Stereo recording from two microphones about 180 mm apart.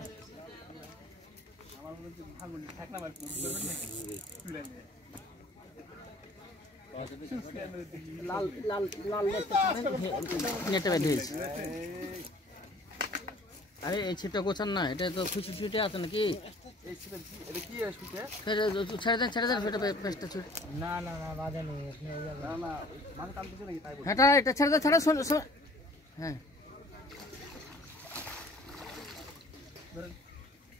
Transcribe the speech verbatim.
আমার মনে হচ্ছে ভাঙুন থাক না মার করবেন নাকি তুলে নিয়ে লাল লাল লাল নেটে বেঁধে দিয়েছে। আরে এই ছিপটা গোছান না, এটা তো খুশি ছুটে আছে নাকি? এই ছিপটা এটা কি ছুটে? ছেড়ে ছেড়ে দেন ছেড়ে দেন এটা পেস্টটা ছুটে। না না না বাজে নেই না না মানে কাম কিছু নাকি তাই বল। এটা এটা ছেড়ে দাও ছেড়ে শোন হ্যাঁ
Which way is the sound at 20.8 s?
10° right (ahead or behind).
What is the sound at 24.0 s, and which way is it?
Speech, 15° left (ahead or behind).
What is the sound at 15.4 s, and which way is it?
Speech, 30° left (ahead or behind).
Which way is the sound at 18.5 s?
25° left (ahead or behind).